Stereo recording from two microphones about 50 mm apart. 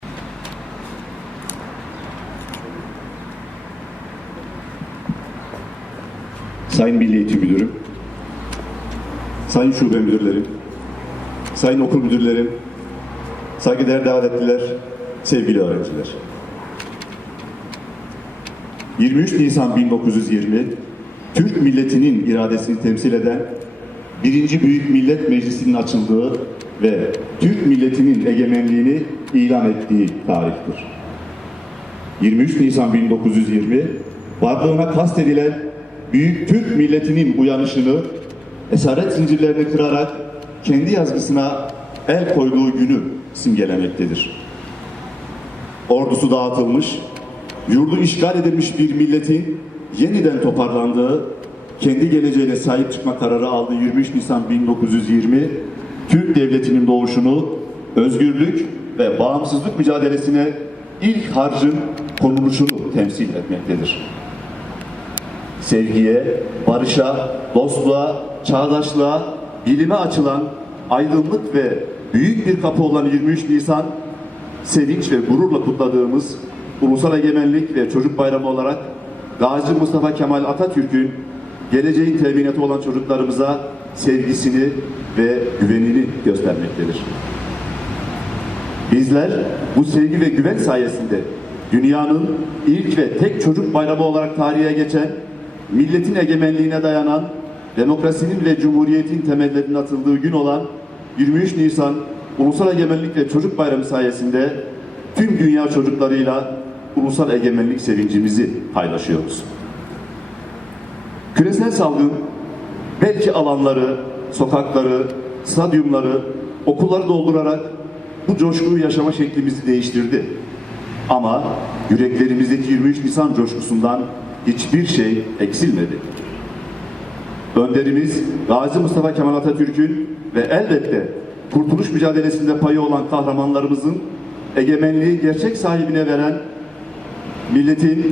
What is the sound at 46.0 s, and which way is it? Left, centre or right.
A man's voice, left.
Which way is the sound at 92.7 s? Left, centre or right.
Centre.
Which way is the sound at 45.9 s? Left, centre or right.
Left.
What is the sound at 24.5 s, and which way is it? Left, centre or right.
A man's voice, left.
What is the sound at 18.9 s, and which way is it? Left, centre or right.
A man's voice, left.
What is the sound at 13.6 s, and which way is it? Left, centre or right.
A man's voice, left.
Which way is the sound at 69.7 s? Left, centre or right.
Centre.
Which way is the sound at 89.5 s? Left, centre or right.
Centre.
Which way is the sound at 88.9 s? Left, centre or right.
Centre.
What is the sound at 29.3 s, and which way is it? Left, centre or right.
A man's voice, right.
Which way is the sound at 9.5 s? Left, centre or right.
Left.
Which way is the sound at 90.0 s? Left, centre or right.
Centre.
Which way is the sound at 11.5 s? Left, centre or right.
Left.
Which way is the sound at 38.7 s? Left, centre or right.
Centre.